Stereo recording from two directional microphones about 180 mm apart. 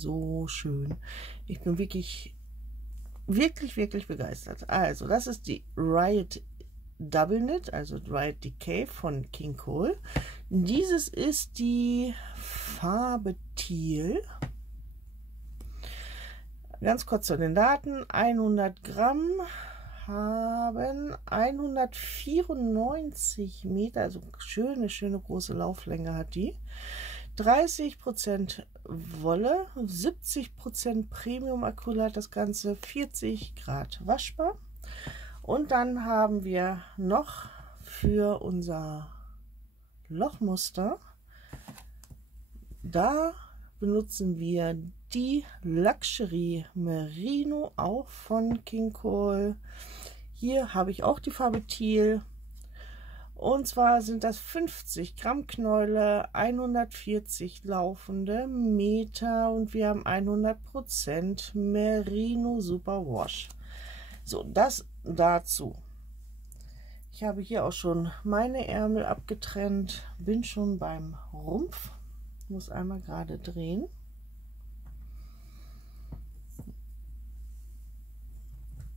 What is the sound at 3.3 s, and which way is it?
Speech, 40° right (ahead or behind).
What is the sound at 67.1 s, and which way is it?
Speech, 25° right (ahead or behind).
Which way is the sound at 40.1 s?
35° right (ahead or behind).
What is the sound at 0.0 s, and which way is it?
Speech, 30° right (ahead or behind).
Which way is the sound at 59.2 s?
35° right (ahead or behind).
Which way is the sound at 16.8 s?
40° right (ahead or behind).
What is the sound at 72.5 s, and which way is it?
Speech, 30° right (ahead or behind).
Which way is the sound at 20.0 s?
35° right (ahead or behind).